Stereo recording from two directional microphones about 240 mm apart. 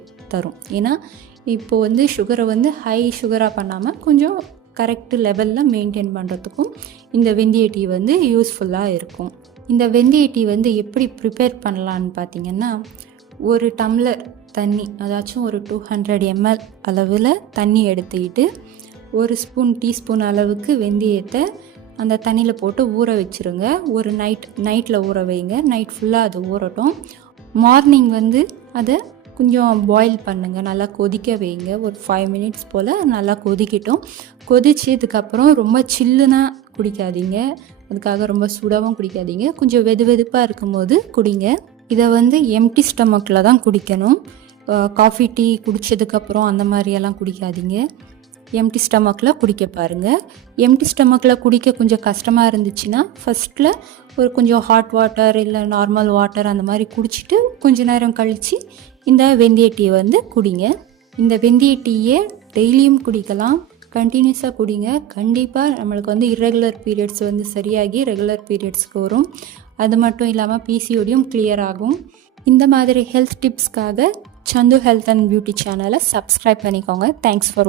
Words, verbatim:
தரும். ஏன்னா இப்போது வந்து சுகரை வந்து ஹை சுகராக பண்ணாமல் கொஞ்சம் கரெக்ட் லெவலில் மெயின்டைன் பண்ணுறதுக்கும் இந்த வெந்தய டீ வந்து யூஸ்ஃபுல்லாக இருக்கும். இந்த வெந்தய டீ வந்து எப்படி ப்ரிப்பேர் பண்ணலான்னு பார்த்திங்கன்னா, ஒரு டம்ளர் தண்ணி, அதாச்சும் ஒரு டூ ஹண்ட்ரட் எம்எல் அளவில் தண்ணி எடுத்துக்கிட்டு ஒரு ஸ்பூன் டீஸ்பூன் அளவுக்கு வெந்தயத்தை அந்த தண்ணியில் போட்டு ஊற வச்சுருங்க. ஒரு நைட் நைட்டில் ஊற வைங்க. நைட் ஃபுல்லாக அது ஊறட்டும். மார்னிங் வந்து அதை கொஞ்சம் பாயில் பண்ணுங்கள், நல்லா கொதிக்க வைங்க. ஒரு ஃபைவ் மினிட்ஸ் போல் நல்லா கொதிக்கட்டும். கொதிச்சதுக்கப்புறம் ரொம்ப சில்லுனா குடிக்காதீங்க, அதுக்காக ரொம்ப சுடாகவும் குடிக்காதீங்க. கொஞ்சம் வெது வெதுப்பாக இருக்கும்போது குடிங்க. இதை வந்து எம்டி ஸ்டமக்கில் தான் குடிக்கணும். காஃபி டீ குடித்ததுக்கப்புறம் அந்த மாதிரியெல்லாம் குடிக்காதீங்க. எம்டி ஸ்டமக்கில் குடிக்க பாருங்கள். எம்டி ஸ்டமக்கில் குடிக்க கொஞ்சம் கஷ்டமாக இருந்துச்சுன்னா ஃபஸ்ட்டில் ஒரு கொஞ்சம் ஹாட் வாட்டர் இல்லை நார்மல் வாட்டர் அந்த மாதிரி குடிச்சிட்டு கொஞ்ச நேரம் கழித்து இந்த வெந்தய டீ வந்து குடிங்க. இந்த வெந்தய டீயை டெய்லியும் குடிக்கலாம், கண்டினியூஸாக குடிங்க. கண்டிப்பாக நம்மளுக்கு வந்து இர்ரெகுலர் பீரியட்ஸ் வந்து சரியாகி ரெகுலர் பீரியட்ஸ்க்கு வரும். அது மட்டும் இல்லாமல் பிசிஓடியும் கிளியர் ஆகும். இந்த மாதிரி health டிப்ஸ்க்காக Sandhu health and beauty சேனலை சப்ஸ்கிரைப் பண்ணிக்கோங்க. Thanks for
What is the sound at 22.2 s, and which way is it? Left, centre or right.
A woman's voice, right.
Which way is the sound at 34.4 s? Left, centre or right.
Right.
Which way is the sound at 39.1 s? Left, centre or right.
Right.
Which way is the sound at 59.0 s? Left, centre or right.
Right.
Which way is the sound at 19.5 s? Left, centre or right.
Right.